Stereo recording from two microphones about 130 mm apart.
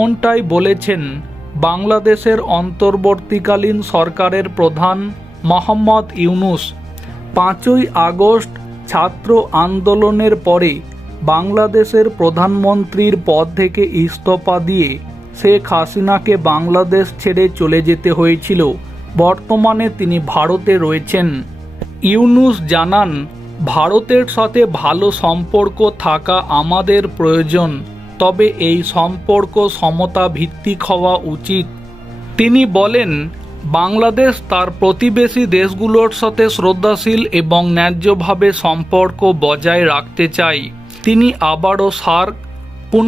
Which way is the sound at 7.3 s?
15° right (ahead or behind).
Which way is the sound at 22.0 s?
10° right (ahead or behind).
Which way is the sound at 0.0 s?
15° right (ahead or behind).